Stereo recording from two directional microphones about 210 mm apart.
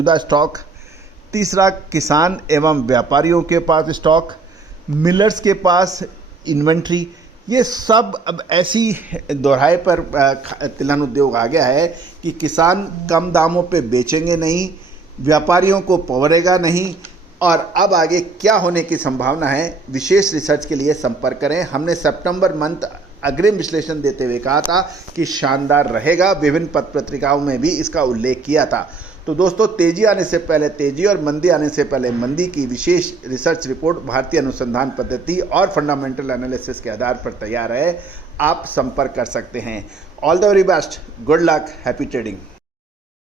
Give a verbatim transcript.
Stock. तीसरा, किसान एवं व्यापारियों के पास स्टॉक, मिलर्स के पास इन्वेंट्री। ये सब अब ऐसी दोहराए पर तिलहन उद्योग आ गया है कि किसान कम दामों पे बेचेंगे नहीं, व्यापारियों को पवरेगा नहीं। और अब आगे क्या होने की संभावना है, विशेष रिसर्च के लिए संपर्क करें। हमने सितंबर मंथ अग्रिम विश्लेषण देते हुए कहा था कि शानदार रहेगा, विभिन्न पत्र पत्रिकाओं में भी इसका उल्लेख किया था। तो दोस्तों, तेजी आने से पहले तेजी और मंदी आने से पहले मंदी की विशेष रिसर्च रिपोर्ट भारतीय अनुसंधान पद्धति और फंडामेंटल एनालिसिस के आधार पर तैयार है। आप संपर्क कर सकते हैं। All the very best, good luck, happy trading.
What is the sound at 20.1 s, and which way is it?
Speech, 15° left (ahead or behind).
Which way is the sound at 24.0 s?
10° right (ahead or behind).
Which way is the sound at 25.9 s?
5° right (ahead or behind).